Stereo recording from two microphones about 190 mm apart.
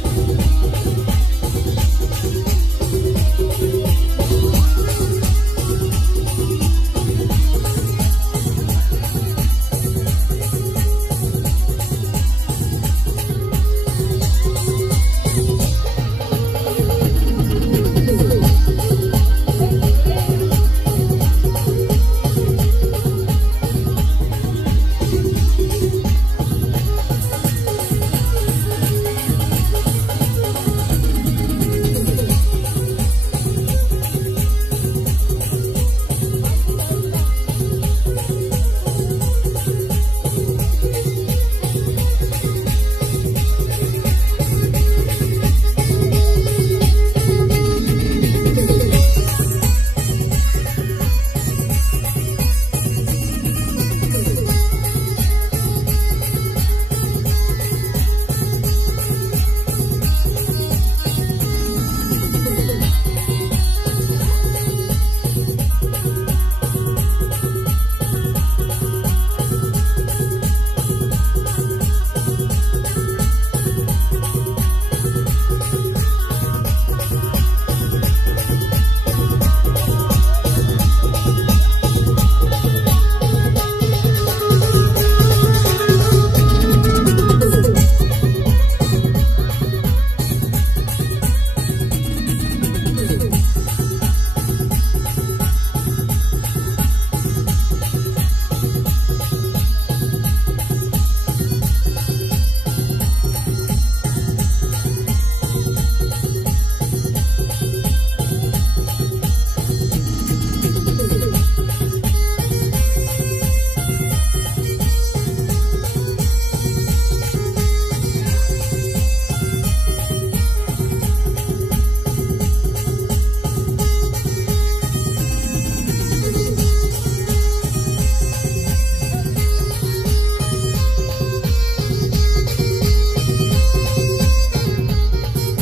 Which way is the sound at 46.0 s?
40° right (ahead or behind).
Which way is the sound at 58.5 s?
15° right (ahead or behind).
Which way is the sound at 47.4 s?
30° right (ahead or behind).